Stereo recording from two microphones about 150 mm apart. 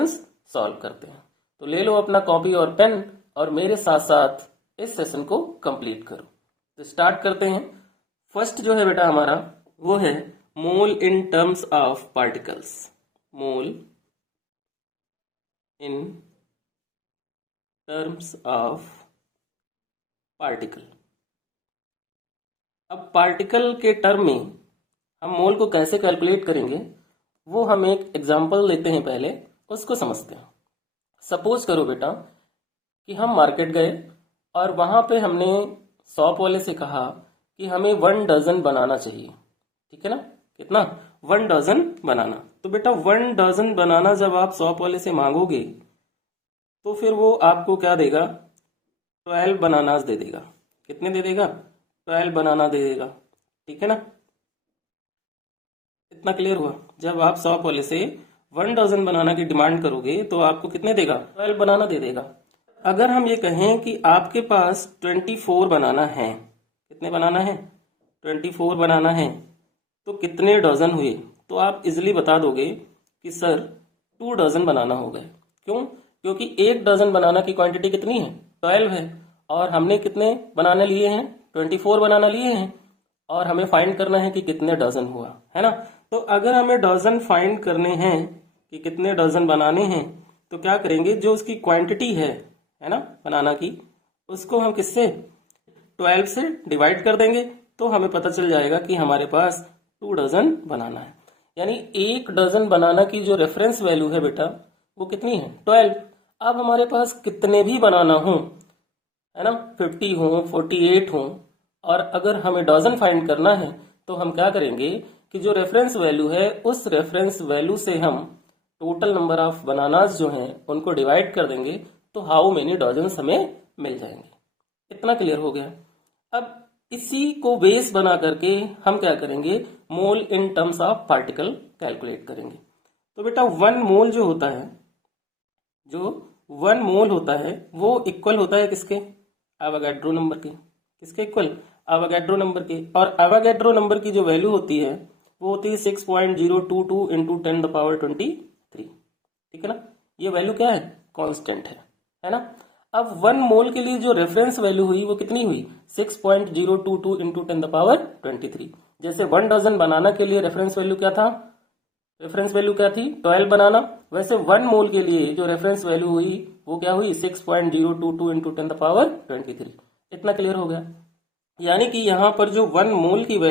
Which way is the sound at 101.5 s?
35° left (ahead or behind).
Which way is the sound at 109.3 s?
35° left (ahead or behind).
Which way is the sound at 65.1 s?
50° left (ahead or behind).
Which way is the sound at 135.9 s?
40° left (ahead or behind).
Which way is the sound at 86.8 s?
45° left (ahead or behind).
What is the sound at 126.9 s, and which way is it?
Speech, 35° left (ahead or behind).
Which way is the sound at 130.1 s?
35° left (ahead or behind).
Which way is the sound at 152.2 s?
35° left (ahead or behind).